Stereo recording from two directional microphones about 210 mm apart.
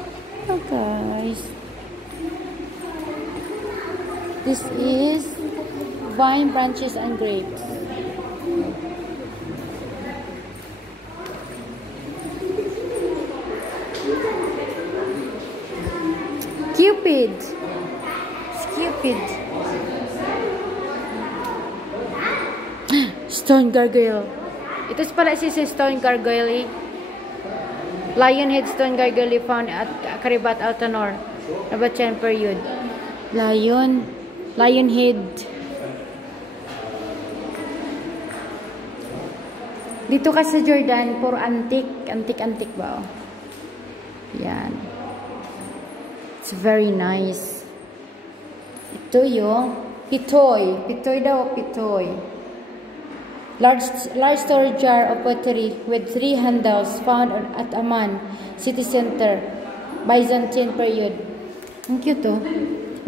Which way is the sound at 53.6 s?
20° right (ahead or behind).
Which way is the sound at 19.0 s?
10° right (ahead or behind).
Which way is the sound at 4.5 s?
20° right (ahead or behind).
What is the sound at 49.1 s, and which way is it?
A woman's voice, 20° right (ahead or behind).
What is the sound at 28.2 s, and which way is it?
A woman's voice, 5° right (ahead or behind).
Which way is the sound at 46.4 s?
15° right (ahead or behind).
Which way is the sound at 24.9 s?
5° right (ahead or behind).